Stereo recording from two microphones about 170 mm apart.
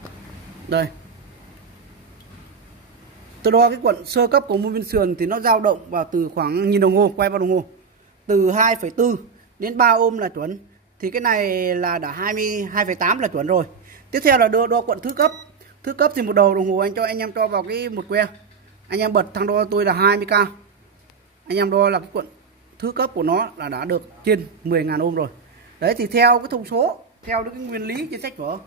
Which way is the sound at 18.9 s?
70° right (ahead or behind).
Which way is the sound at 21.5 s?
70° right (ahead or behind).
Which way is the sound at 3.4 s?
65° right (ahead or behind).